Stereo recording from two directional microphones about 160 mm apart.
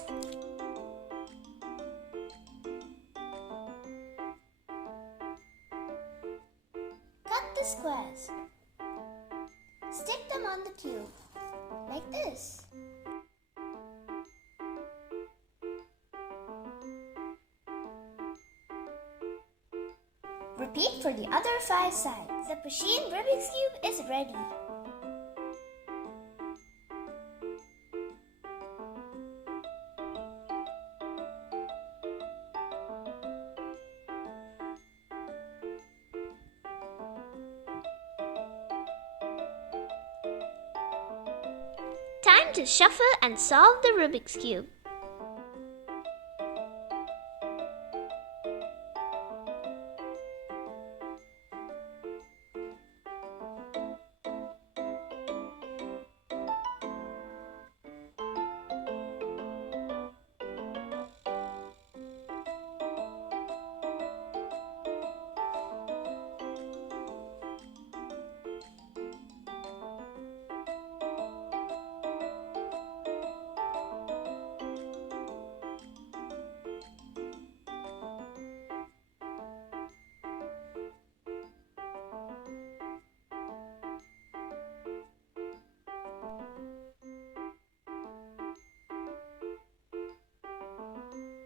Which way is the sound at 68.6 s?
45° right (ahead or behind).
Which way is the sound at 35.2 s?
45° right (ahead or behind).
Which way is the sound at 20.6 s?
15° right (ahead or behind).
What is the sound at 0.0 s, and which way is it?
Music, 40° right (ahead or behind).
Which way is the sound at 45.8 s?
35° right (ahead or behind).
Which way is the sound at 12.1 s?
20° right (ahead or behind).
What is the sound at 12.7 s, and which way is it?
Music, 40° right (ahead or behind).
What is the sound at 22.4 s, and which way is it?
Speech, 10° right (ahead or behind).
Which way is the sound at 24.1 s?
10° right (ahead or behind).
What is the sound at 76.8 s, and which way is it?
Music, 45° right (ahead or behind).